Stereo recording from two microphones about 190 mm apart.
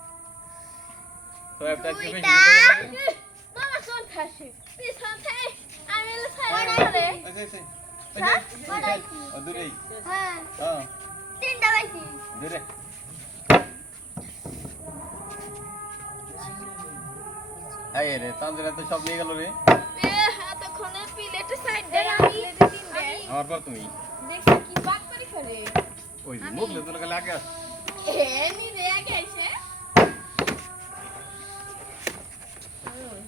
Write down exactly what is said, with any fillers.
তো একটা কি হইছে মামা কোন খাসি পিছন থেকে আমি ফেলে আরে আচ্ছা আচ্ছা ও দূরে হ্যাঁ হ্যাঁ তিনটা বাইছি দূরে আই রে তান্দরা তো সব নিয়ে গেল রে এ এতক্ষণে প্লেটে সাইড দে আমি তিনটা আমার পর তুমি দেখছ কি বাট পারি করে ওই মুখলে তো লাগে এ নি রে আগে আইছে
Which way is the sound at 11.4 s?
10° right (ahead or behind).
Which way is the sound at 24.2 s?
15° right (ahead or behind).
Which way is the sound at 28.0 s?
20° right (ahead or behind).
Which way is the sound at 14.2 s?
Centre (ahead or behind).